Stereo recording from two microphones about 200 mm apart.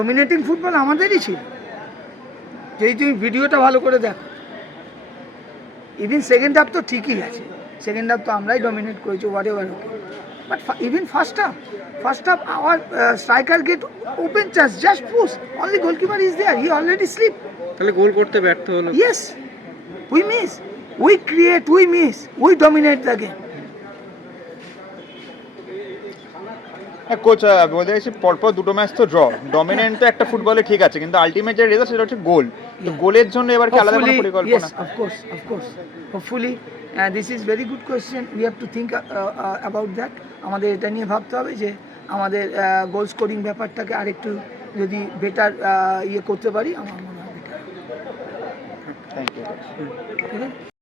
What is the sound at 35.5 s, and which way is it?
A man's voice, 20° right (ahead or behind).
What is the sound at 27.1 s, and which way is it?
Speech, 25° left (ahead or behind).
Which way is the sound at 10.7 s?
10° right (ahead or behind).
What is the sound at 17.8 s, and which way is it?
Speech, 75° right (ahead or behind).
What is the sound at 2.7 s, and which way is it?
A man's voice, 20° right (ahead or behind).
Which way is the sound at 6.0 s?
15° right (ahead or behind).